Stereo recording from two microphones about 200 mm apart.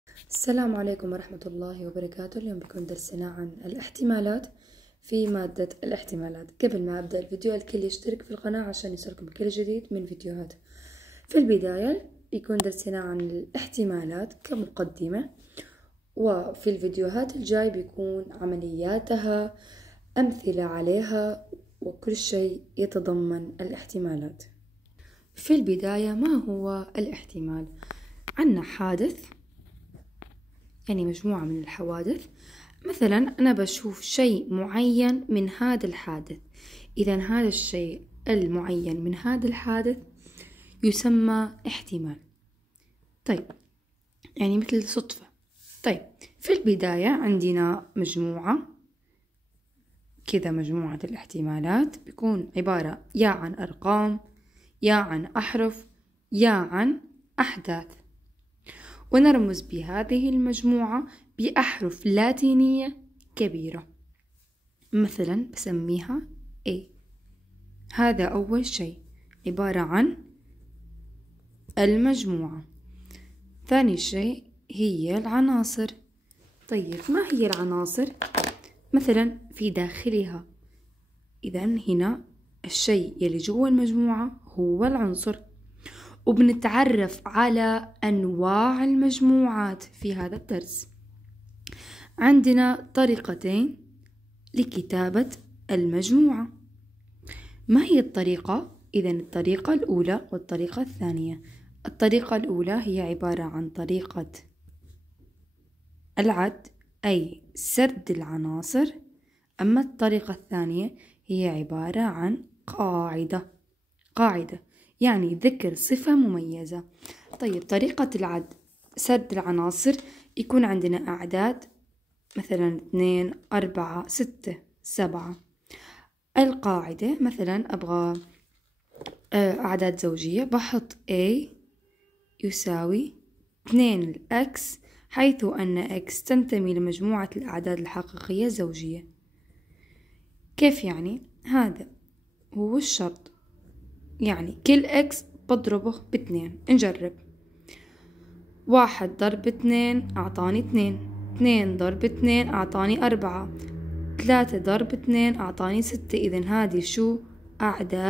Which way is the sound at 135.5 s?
Centre (ahead or behind).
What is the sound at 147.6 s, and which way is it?
Whispering, centre (ahead or behind).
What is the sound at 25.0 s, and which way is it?
Speech, centre (ahead or behind).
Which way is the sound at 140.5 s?
Centre (ahead or behind).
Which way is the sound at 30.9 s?
Centre (ahead or behind).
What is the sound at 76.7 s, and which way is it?
A woman's voice, 10° right (ahead or behind).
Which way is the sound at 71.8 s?
Centre (ahead or behind).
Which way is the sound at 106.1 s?
Centre (ahead or behind).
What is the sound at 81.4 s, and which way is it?
A woman's voice, centre (ahead or behind).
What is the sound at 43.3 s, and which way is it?
Speech, 5° right (ahead or behind).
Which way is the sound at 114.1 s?
5° right (ahead or behind).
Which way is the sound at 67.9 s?
5° right (ahead or behind).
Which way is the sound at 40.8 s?
Centre (ahead or behind).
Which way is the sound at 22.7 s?
15° right (ahead or behind).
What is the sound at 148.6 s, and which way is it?
A woman's voice, centre (ahead or behind).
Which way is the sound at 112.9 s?
10° right (ahead or behind).